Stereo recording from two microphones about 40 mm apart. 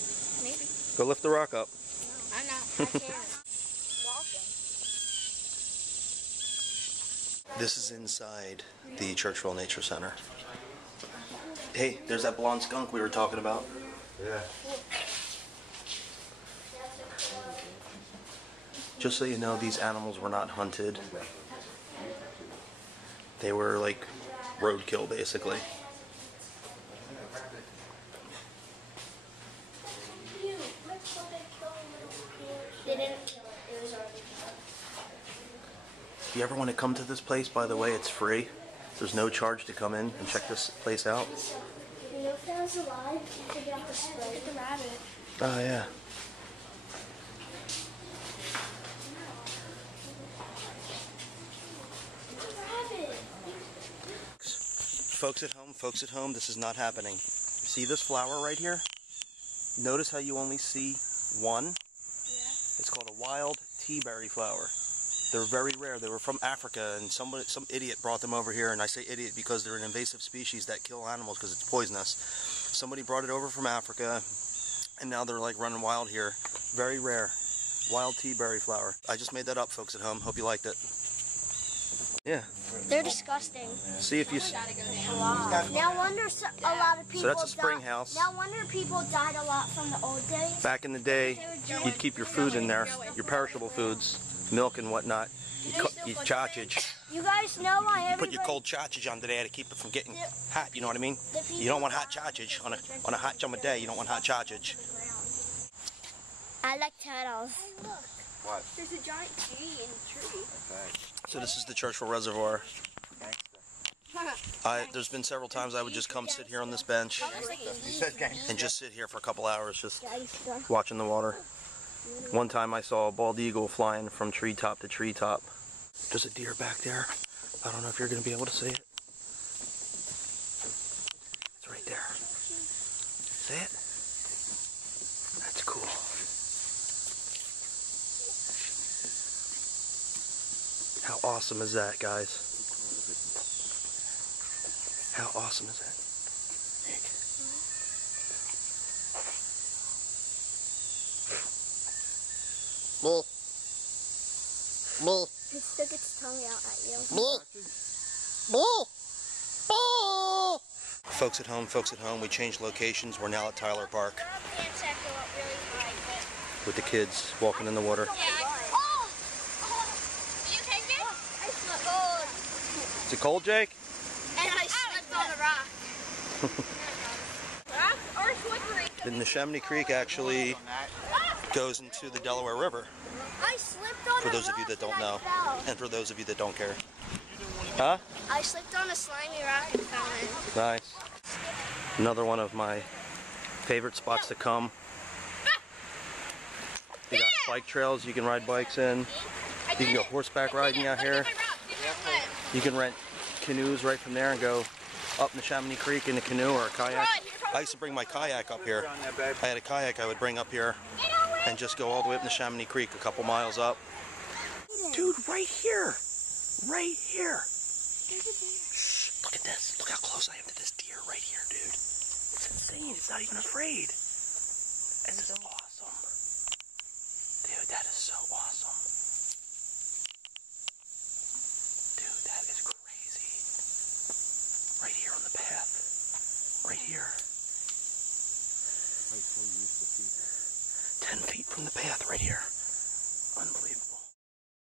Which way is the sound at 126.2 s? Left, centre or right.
Right.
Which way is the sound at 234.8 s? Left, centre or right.
Centre.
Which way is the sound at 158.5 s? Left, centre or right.
Left.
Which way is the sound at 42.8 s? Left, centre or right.
Left.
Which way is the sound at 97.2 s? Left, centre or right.
Left.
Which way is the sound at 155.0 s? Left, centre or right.
Left.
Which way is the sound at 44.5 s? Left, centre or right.
Left.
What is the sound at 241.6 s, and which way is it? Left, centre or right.
Cricket, centre.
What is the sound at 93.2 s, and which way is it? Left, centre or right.
Speech, left.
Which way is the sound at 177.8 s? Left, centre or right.
Left.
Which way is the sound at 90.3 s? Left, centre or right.
Left.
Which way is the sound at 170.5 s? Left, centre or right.
Right.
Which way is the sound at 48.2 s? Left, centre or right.
Centre.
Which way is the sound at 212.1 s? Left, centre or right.
Centre.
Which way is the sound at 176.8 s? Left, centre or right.
Centre.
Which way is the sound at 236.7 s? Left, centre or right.
Centre.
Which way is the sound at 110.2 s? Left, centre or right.
Right.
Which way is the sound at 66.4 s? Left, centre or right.
Centre.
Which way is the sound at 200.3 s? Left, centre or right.
Left.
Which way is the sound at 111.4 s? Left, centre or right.
Centre.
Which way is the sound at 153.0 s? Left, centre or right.
Left.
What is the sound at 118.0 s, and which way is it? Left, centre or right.
Speech, left.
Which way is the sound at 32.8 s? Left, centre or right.
Right.